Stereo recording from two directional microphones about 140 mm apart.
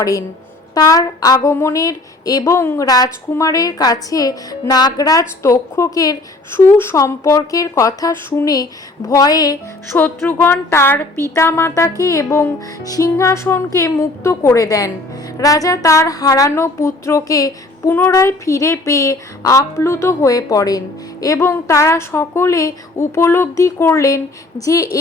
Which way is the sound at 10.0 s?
15° left (ahead or behind).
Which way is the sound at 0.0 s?
25° left (ahead or behind).